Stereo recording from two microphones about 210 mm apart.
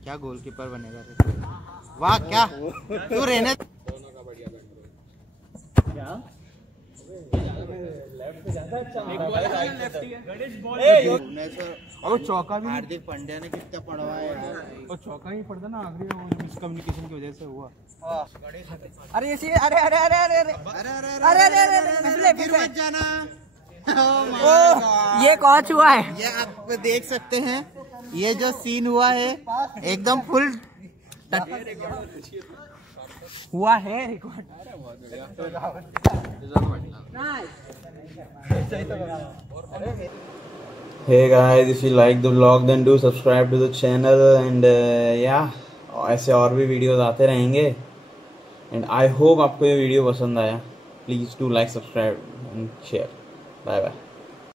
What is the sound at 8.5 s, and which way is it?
Speech, 30° right (ahead or behind).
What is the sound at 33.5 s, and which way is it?
A man's voice, 10° right (ahead or behind).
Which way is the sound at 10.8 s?
30° right (ahead or behind).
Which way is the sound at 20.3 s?
50° right (ahead or behind).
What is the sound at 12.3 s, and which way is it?
A man's voice, 20° right (ahead or behind).